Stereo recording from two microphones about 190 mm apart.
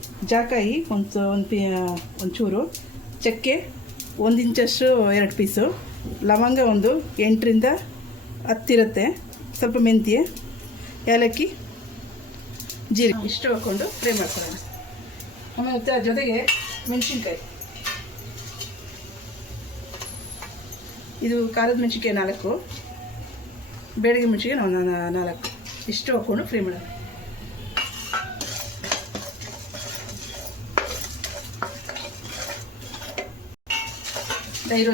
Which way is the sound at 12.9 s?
55° left (ahead or behind).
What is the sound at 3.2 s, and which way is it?
Speech, 45° left (ahead or behind).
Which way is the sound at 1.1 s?
35° left (ahead or behind).